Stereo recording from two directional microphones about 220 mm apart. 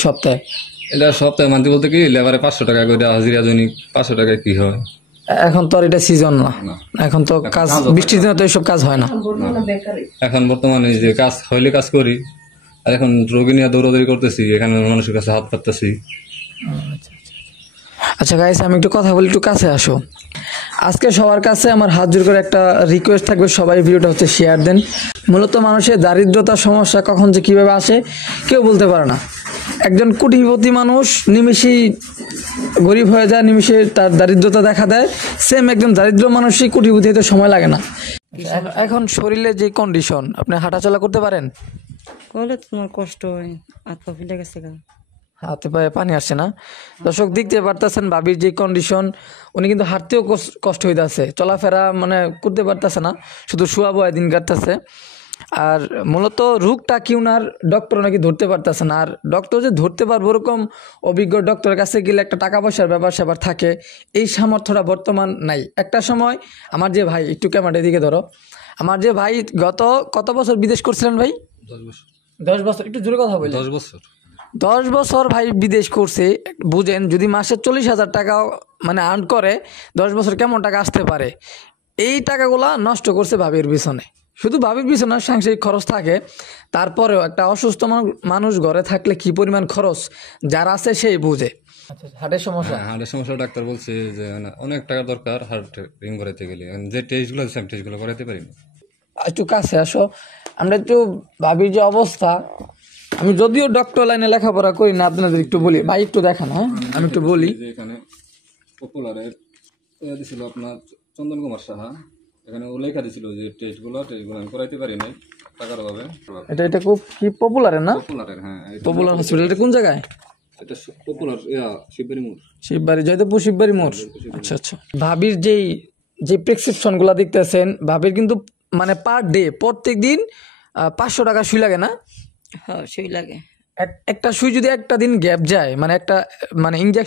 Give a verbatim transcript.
সপ্তাহে? এটা সপ্তাহে মানতে বলতে কি লেবারে পাঁচশো টাকা করে হাজিরা জনি পাঁচশো টাকা কি হয়। এখন তো আর এটা সিজন না, এখন তো কাজ বৃষ্টির দিনে তো এইসব কাজ হয় না। এখন বর্তমানে যে কাজ হইলে কাজ করি, আর এখন রোগী নিয়ে দৌড়াদৌড়ি করতেছি, এখানে মানুষের কাছে হাত পাততেছি। আচ্ছা গাইস, আমি একটু কথা বলি, একটু কাছে আসো। আজকে সবার কাছে আমার হাত জোর করে একটা রিকোয়েস্ট থাকবে, সবাই ভিডিওটা হচ্ছে শেয়ার দেন। মূলত মানুষের দারিদ্রতার সমস্যা কখন যে কীভাবে আসে কেউ বলতে পারে না। একজন কোটিপতি মানুষ নিমেষেই গরিব হয়ে যায়, নিমেষে তার দারিদ্রতা দেখা দেয়। সেম একজন দারিদ্র মানুষই কোটিপতি হতে সময় লাগে না। এখন শরীরে যে কন্ডিশন, আপনি হাঁটাচলা করতে পারেন? করলে তোমার কষ্ট হয়, হাত পা ফেটে গেছে, হাতে পায়ে পানি আসছে না। দর্শক দেখতে পারতেছেন ভাবির যে কন্ডিশন, উনি কিন্তু হাঁটতেও কষ্ট হইতে আছে, চলাফেরা মানে করতে পারতেছে না, শুধু শোয়া বয়া দিন কাটতেছে। আর মূলত রোগটা কি উনার ডক্টর নাকি ধরতে পারতেছে না। আর ডক্টর যে ধরতে পারবো ওরকম অভিজ্ঞ ডক্টরের কাছে গেলে একটা টাকা পয়সার ব্যাপার স্যাপার থাকে, এই সামর্থ্যটা বর্তমান নাই। একটা সময় আমার যে ভাই, একটু ক্যামেরার দিকে ধরো, আমার যে ভাই গত কত বছর বিদেশ করছিলেন ভাই? দশ বছর। দশ বছর একটু জোরে কথা বলি। দশ বছর দশ বছর ভাই বিদেশ করছে। বুঝেন, যদি মাসে চল্লিশ হাজার টাকা মানে আর্ন করে, দশ বছর কেমন টাকা আসতে পারে। এই টাকাগুলা নষ্ট করছে ভাবির পিছনে। শুধু ভাবির পিছনে সাংসারিক খরচ থাকে, তারপরেও একটা অসুস্থ মানুষ ঘরে থাকলে কি পরিমাণ খরচ যার আছে সেই বুঝে। হার্টের সমস্যা, হার্টের সমস্যা ডাক্তার বলছে যে অনেক টাকা দরকার হার্ট রিং করাইতে গেলে, যে টেস্টগুলো আছে টেস্টগুলো করাইতে পারি না। একটু কাছে আসো, আমরা একটু ভাবির যে অবস্থা, আমি যদিও ডক্টর লাইনে লেখাপড়া করি না, আপনাদের একটু বলি ভাই, একটু দেখান। হ্যাঁ, আমি একটু বলি। এখানে পপুলারের দিছিল আপনার চন্দন কুমার সাহা, এখানে ও লেখা দিছিল যে টেস্টগুলো টেস্টগুলো আমি করাইতে পারি নাই টাকার অভাবে। এটা এটা খুব কি পপুলারের না? পপুলারের, হ্যাঁ। পপুলার হসপিটাল এটা কোন জায়গায়? এটা পপুলার ইয়া শিববাড়ি মোড়। শিববাড়ি, জয়দেবপুর শিববাড়ি মোড়। আচ্ছা আচ্ছা। ভাবির যেই যে প্রেসক্রিপশনগুলো দেখতেছেন, ভাবির কিন্তু মানে পার ডে প্রত্যেক দিন পাঁচশো টাকা সুই লাগে না? হ্যাঁ, সুই লাগে। একটা সুই যদি একটা দিন গ্যাপ যায়, মানে একটা মানে ইনজেকশন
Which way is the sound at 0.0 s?
35° left (ahead or behind).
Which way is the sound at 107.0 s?
45° left (ahead or behind).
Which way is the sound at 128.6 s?
50° left (ahead or behind).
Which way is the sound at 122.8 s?
50° left (ahead or behind).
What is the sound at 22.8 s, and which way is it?
A man's voice, 50° left (ahead or behind).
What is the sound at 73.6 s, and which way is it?
Speech, 50° left (ahead or behind).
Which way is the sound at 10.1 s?
45° left (ahead or behind).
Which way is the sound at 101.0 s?
30° left (ahead or behind).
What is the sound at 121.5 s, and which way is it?
Speech, 15° left (ahead or behind).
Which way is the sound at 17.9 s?
45° left (ahead or behind).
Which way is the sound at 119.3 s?
50° left (ahead or behind).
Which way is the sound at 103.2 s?
20° left (ahead or behind).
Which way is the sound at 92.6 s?
45° left (ahead or behind).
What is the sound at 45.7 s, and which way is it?
Speech, 50° left (ahead or behind).